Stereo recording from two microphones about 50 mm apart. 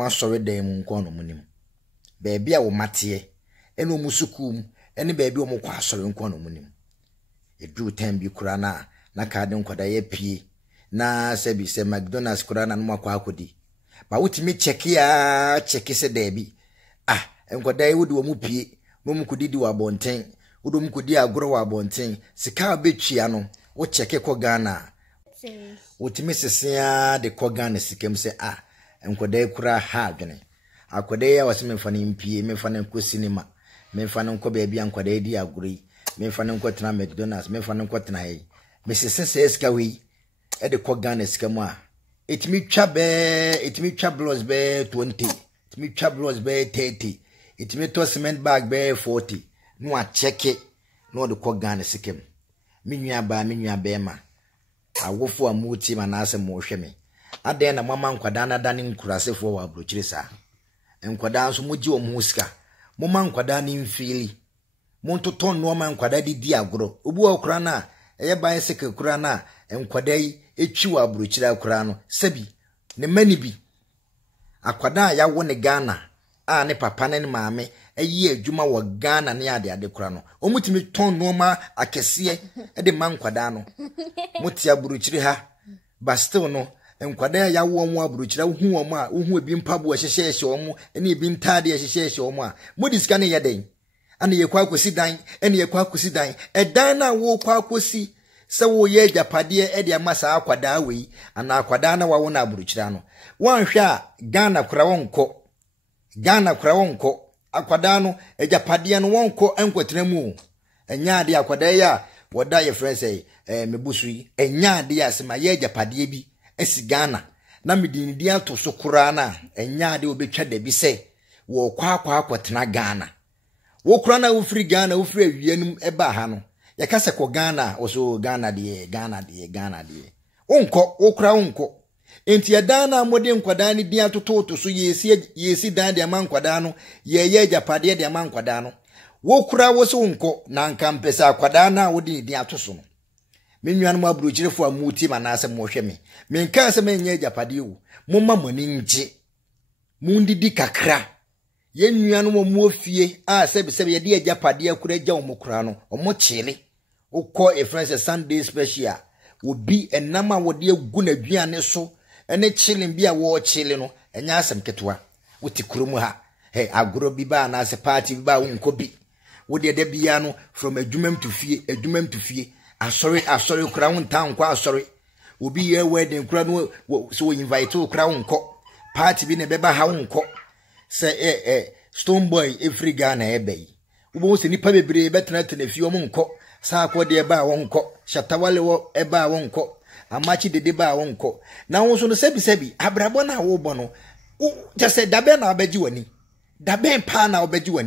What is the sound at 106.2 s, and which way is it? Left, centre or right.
Speech, centre.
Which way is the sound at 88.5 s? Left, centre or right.
Right.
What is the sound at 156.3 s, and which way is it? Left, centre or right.
Speech, centre.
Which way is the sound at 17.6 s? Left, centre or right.
Centre.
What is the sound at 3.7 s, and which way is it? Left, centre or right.
Speech, centre.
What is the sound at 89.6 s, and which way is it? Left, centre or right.
Speech, centre.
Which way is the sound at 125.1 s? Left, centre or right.
Right.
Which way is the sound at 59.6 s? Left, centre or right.
Right.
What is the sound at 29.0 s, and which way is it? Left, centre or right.
Speech, centre.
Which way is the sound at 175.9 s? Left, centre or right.
Right.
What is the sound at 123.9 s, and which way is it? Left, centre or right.
Speech, right.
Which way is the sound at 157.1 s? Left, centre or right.
Right.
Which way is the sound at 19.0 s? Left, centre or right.
Right.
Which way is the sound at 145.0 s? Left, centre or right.
Centre.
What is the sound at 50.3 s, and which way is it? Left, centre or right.
Speech, centre.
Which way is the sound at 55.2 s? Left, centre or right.
Right.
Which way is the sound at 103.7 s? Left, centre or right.
Centre.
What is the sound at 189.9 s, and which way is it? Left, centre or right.
Speech, right.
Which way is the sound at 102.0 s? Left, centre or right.
Right.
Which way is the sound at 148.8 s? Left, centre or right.
Centre.